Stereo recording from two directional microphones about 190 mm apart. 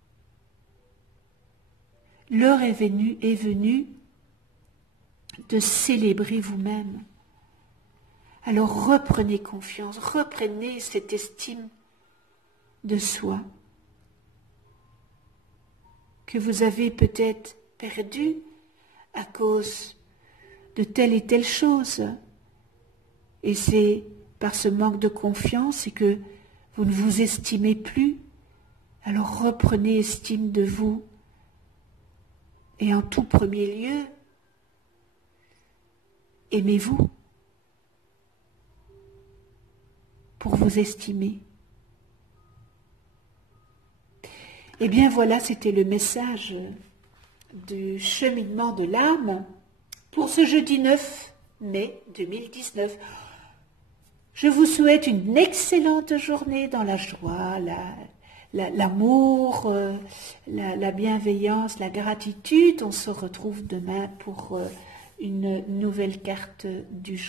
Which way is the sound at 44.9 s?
45° right (ahead or behind).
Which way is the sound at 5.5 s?
50° right (ahead or behind).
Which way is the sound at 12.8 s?
45° right (ahead or behind).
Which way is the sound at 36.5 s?
45° right (ahead or behind).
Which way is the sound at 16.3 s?
45° right (ahead or behind).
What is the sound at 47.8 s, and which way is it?
Speech, 45° right (ahead or behind).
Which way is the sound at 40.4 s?
45° right (ahead or behind).